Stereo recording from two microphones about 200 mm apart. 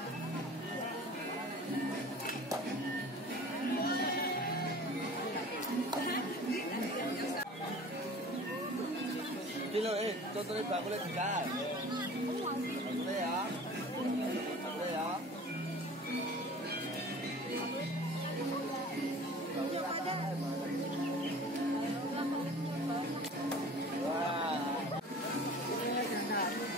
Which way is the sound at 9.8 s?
30° right (ahead or behind).